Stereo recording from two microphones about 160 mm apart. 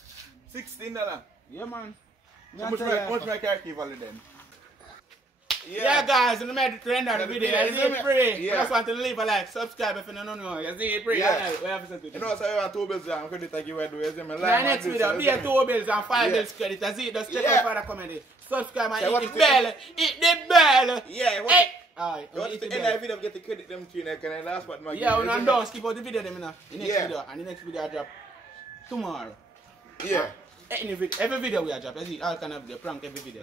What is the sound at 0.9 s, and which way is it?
Speech, 15° right (ahead or behind).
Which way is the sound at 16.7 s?
Centre (ahead or behind).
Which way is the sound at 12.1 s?
5° left (ahead or behind).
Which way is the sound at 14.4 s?
15° right (ahead or behind).